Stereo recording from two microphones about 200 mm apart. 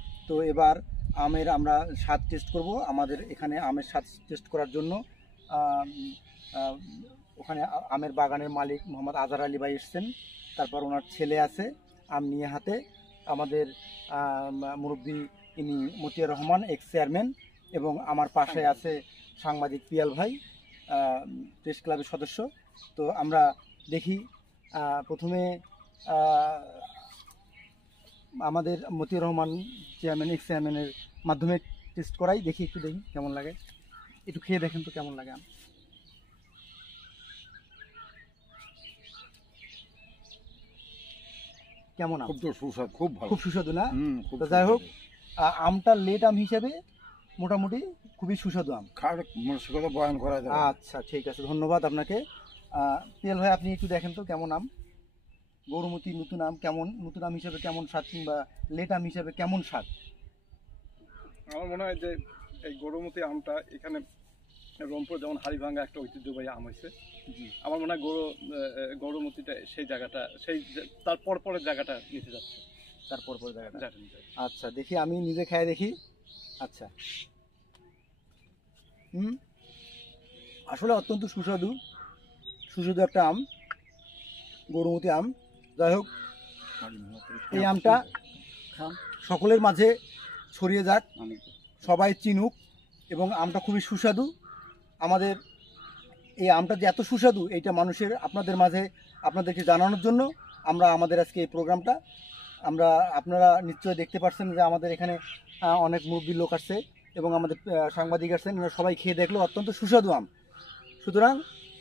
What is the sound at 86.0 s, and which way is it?
Crow, 45° right (ahead or behind).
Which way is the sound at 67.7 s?
10° left (ahead or behind).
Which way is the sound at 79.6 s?
45° right (ahead or behind).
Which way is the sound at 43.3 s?
15° left (ahead or behind).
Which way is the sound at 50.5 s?
15° left (ahead or behind).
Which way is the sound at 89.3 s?
15° left (ahead or behind).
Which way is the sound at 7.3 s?
10° left (ahead or behind).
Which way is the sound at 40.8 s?
50° right (ahead or behind).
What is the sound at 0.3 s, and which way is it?
Speech, 15° left (ahead or behind).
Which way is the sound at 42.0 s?
15° left (ahead or behind).